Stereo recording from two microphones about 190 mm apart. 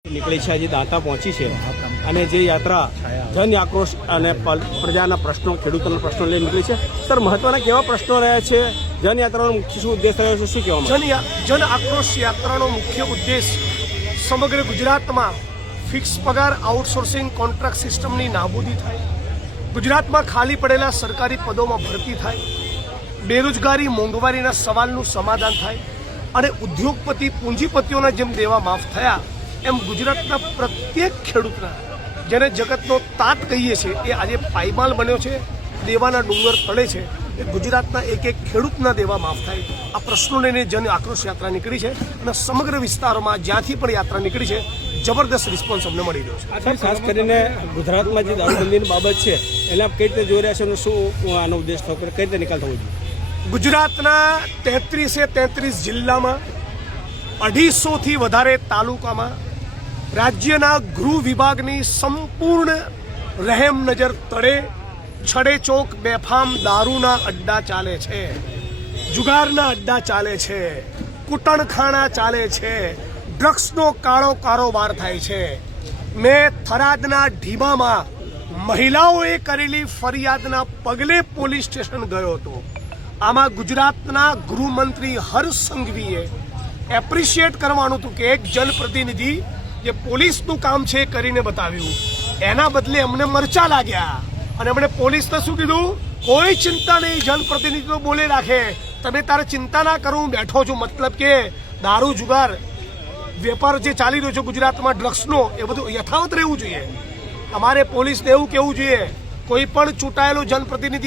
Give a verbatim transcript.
નીકળી છે, હજી દાંતા પહોંચી છે અને જે યાત્રા જન આક્રોશ અને પ્રજાના પ્રશ્નો, ખેડૂતોના પ્રશ્નો લઈને નીકળી છે. સર, મહત્વના કેવા પ્રશ્નો રહ્યા છે? જનયાત્રાનો મુખ્ય શું ઉદ્દેશ રહ્યો છે, શું કહેવામાં? જન આક્રોશ યાત્રાનો મુખ્ય ઉદ્દેશ સમગ્ર ગુજરાતમાં ફિક્સ પગાર આઉટસોર્સિંગ કોન્ટ્રાક્ટ સિસ્ટમની નાબૂદી થાય, ગુજરાતમાં ખાલી પડેલા સરકારી પદોમાં ભરતી થાય, બેરોજગારી મોંઘવારીના સવાલનું સમાધાન થાય અને ઉદ્યોગપતિ પૂંજીપતિઓના જેમ દેવા માફ થયા એમ ગુજરાતના પ્રત્યેક ખેડૂતના, જેને જગતનો તાત કહીએ છીએ, એ આજે પાયમાલ બન્યો છે, દેવાના ડુંગર તળે છે. એ ગુજરાતના એક એક ખેડૂતના દેવા માફ થાય, આ પ્રશ્નો લઈને જન આક્રોશ યાત્રા નીકળી છે અને સમગ્ર વિસ્તારોમાં જ્યાંથી પણ યાત્રા નીકળી છે જબરદસ્ત રિસ્પોન્સ અમને મળી રહ્યો છે. ખાસ કરીને ગુજરાતમાં જે દારૂબંધીની બાબત છે એના કઈ રીતે જોઈ રહ્યા છે અને શું આનો ઉદ્દેશ થયો, કઈ રીતે નિકાલ થવો જોઈએ? ગુજરાતના તેત્રીસે તેત્રીસ જિલ્લામાં, અઢીસોથી વધારે તાલુકામાં રાજ્યના ગૃહ વિભાગની સંપૂર્ણ રહેમ નજર તળે છડે ચોક બેફામ દારૂના અડ્ડા ચાલે છે, જુગારના અડ્ડા ચાલે છે, કૂટણખાણા ચાલે છે, ડ્રગ્સનો કાળો કારોબાર થાય છે. મેં થરાદના ઢીમામાં મહિલાઓએ કરેલી ફરિયાદના પગલે પોલીસ સ્ટેશન ગયો હતો. આમાં ગુજરાતના ગૃહમંત્રી હર્ષ સંઘવીએ એપ્રિશિએટ કરવાનું હતું કે એક જનપ્રતિનિધિ જે પોલીસનું કામ છે કરીને બતાવ્યું, એના બદલે અમને મરચા લાગ્યા અને એમણે પોલીસને શું કીધું? કોઈ ચિંતા નહીં, જનપ્રતિનિધિ તો બોલે રાખે, તમે તારે ચિંતા ના કરો, હું બેઠો છું. મતલબ કે દારૂ જુગાર વેપાર જે ચાલી રહ્યો છે ગુજરાતમાં ડ્રગ્સનો, એ બધું યથાવત રહેવું જોઈએ. અમારે પોલીસને એવું કહેવું જોઈએ, કોઈ પણ ચૂંટાયેલો જનપ્રતિનિધિ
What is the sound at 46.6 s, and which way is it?
A man's voice, 35° left (ahead or behind).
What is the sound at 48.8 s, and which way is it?
A man's voice, 50° left (ahead or behind).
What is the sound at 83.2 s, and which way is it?
Speech, 10° right (ahead or behind).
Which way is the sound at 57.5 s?
10° right (ahead or behind).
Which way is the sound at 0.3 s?
30° left (ahead or behind).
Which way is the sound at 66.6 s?
5° right (ahead or behind).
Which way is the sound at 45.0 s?
15° right (ahead or behind).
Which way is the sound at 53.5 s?
10° right (ahead or behind).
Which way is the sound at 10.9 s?
10° right (ahead or behind).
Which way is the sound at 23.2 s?
5° right (ahead or behind).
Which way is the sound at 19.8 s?
10° right (ahead or behind).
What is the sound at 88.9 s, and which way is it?
Speech, centre (ahead or behind).